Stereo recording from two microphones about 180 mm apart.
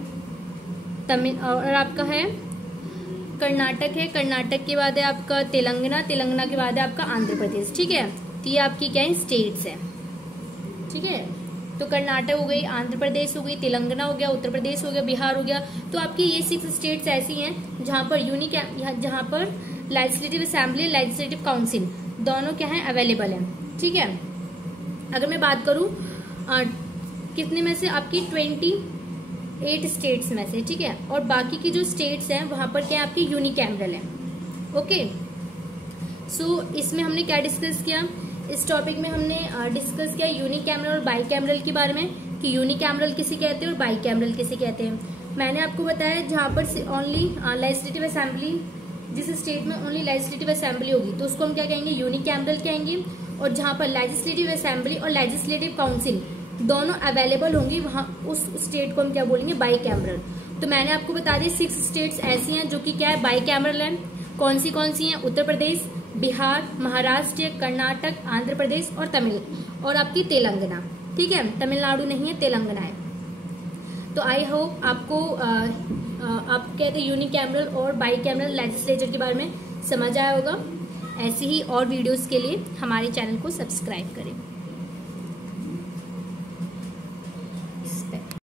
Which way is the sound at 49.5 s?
20° right (ahead or behind).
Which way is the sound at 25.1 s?
10° right (ahead or behind).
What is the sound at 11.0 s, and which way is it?
A woman's voice, 15° right (ahead or behind).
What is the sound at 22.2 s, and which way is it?
A woman's voice, 5° right (ahead or behind).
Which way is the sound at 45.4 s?
10° right (ahead or behind).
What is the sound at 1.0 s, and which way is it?
A woman's voice, 5° right (ahead or behind).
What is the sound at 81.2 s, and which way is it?
A woman's voice, 10° right (ahead or behind).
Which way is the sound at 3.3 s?
10° left (ahead or behind).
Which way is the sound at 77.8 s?
10° right (ahead or behind).